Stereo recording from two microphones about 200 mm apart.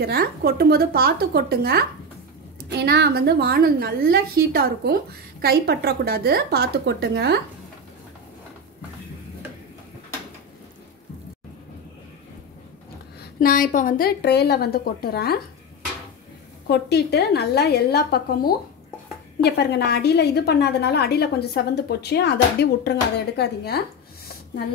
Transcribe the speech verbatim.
கொட்டும்போது பார்த்து கொட்டுங்க, ஏன்னா வந்து வானல் நல்ல ஹீட்டாக இருக்கும், கை பற்றக்கூடாது, பார்த்து கொட்டுங்க. நான் இப்போ வந்து ட்ரேயில் வந்து கொட்டுறேன். கொட்டிட்டு நல்லா எல்லா பக்கமும் இங்கே பாருங்கள், நான் அடியில் இது பண்ணாதனால அடியில் கொஞ்சம் செவந்து போச்சு, அதை அப்படியே விட்டுருங்க, அதை எடுக்காதீங்க.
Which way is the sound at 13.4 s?
45° left (ahead or behind).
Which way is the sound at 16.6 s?
55° left (ahead or behind).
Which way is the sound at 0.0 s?
50° right (ahead or behind).